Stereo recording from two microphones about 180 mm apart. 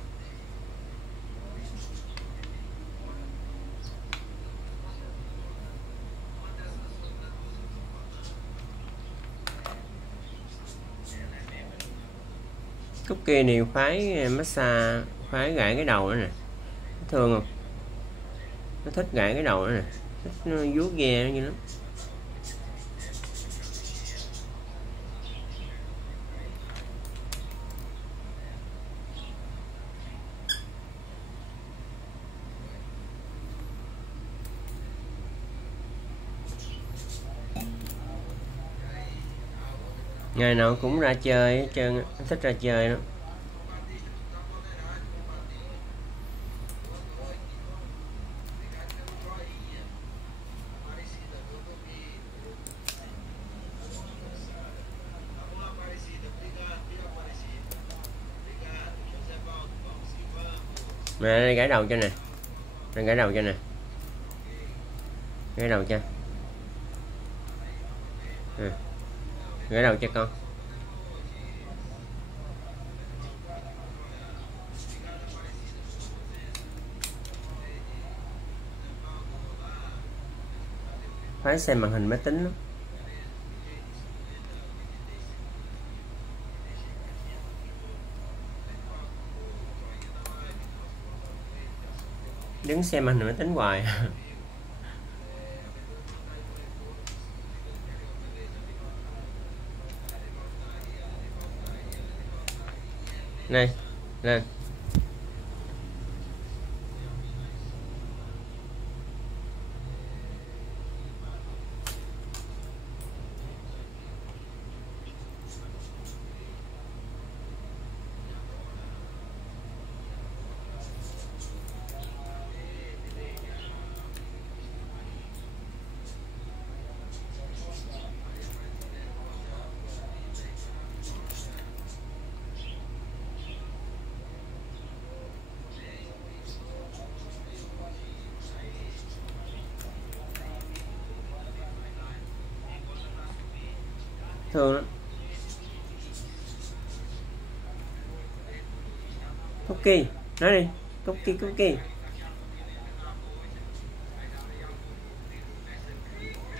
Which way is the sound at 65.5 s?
Centre (ahead or behind).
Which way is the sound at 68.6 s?
5° left (ahead or behind).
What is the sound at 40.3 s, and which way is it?
Speech, 5° left (ahead or behind).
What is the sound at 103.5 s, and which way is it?
Speech, 5° left (ahead or behind).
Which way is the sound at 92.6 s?
Centre (ahead or behind).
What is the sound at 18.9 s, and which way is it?
Speech, centre (ahead or behind).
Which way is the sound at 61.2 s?
Centre (ahead or behind).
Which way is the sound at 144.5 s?
20° left (ahead or behind).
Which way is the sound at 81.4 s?
15° left (ahead or behind).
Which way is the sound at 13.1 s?
Centre (ahead or behind).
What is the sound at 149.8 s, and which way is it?
Speech, 15° left (ahead or behind).